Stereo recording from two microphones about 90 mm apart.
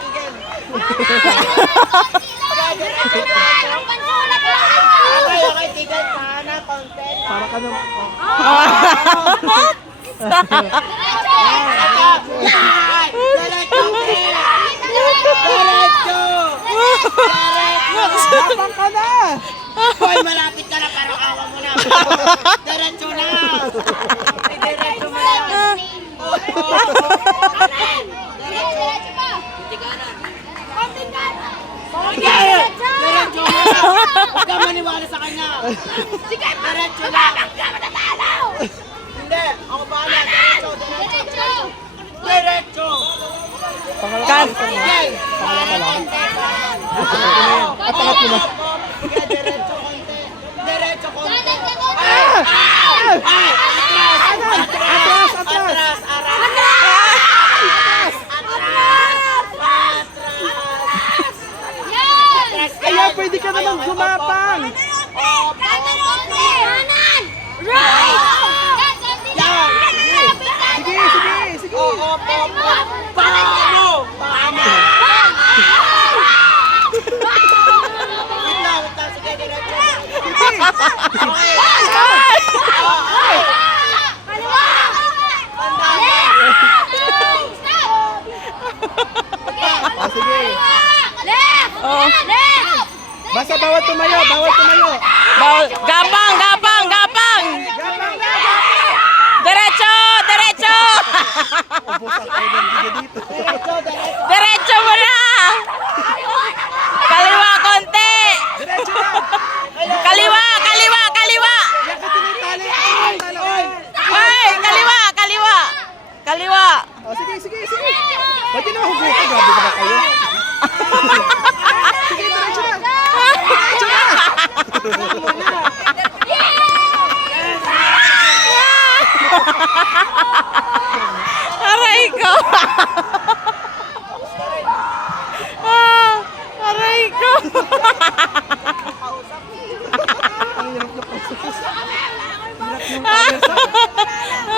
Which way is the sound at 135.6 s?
10° left (ahead or behind).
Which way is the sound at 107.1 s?
10° left (ahead or behind).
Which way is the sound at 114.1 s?
Centre (ahead or behind).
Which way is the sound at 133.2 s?
15° left (ahead or behind).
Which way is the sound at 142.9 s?
10° left (ahead or behind).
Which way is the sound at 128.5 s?
30° left (ahead or behind).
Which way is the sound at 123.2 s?
5° left (ahead or behind).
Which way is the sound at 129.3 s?
15° left (ahead or behind).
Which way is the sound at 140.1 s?
20° left (ahead or behind).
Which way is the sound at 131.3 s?
5° left (ahead or behind).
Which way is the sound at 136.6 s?
10° left (ahead or behind).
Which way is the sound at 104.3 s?
10° left (ahead or behind).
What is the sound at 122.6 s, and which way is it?
Run, 10° right (ahead or behind).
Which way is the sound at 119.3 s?
5° right (ahead or behind).